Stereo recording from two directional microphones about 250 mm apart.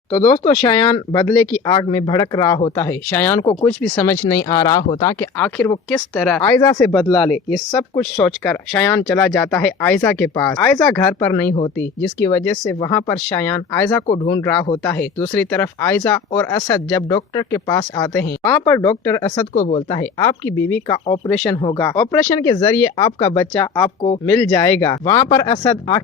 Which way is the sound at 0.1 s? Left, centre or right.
Left.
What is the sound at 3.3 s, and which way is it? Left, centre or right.
Speech, left.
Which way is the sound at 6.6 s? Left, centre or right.
Centre.